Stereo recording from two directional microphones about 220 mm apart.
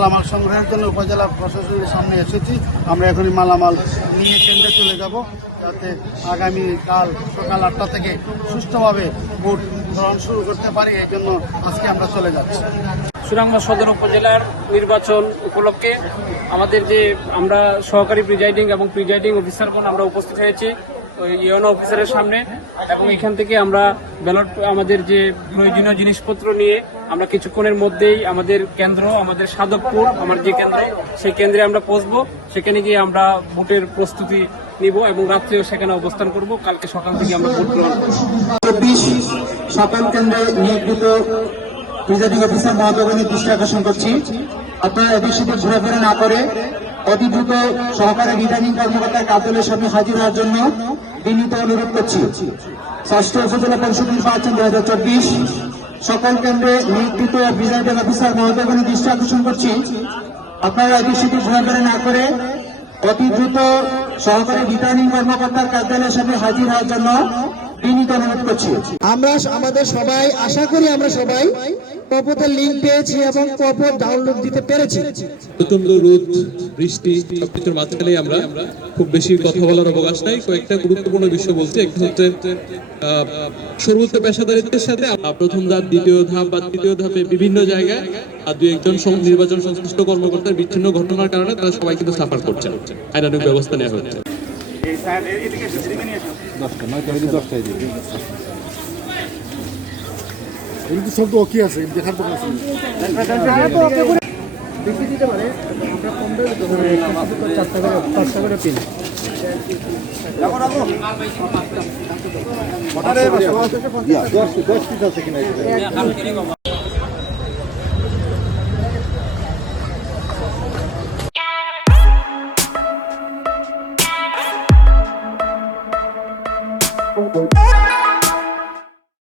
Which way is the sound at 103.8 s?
25° right (ahead or behind).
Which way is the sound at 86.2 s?
45° left (ahead or behind).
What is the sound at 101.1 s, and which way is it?
Speech, 40° right (ahead or behind).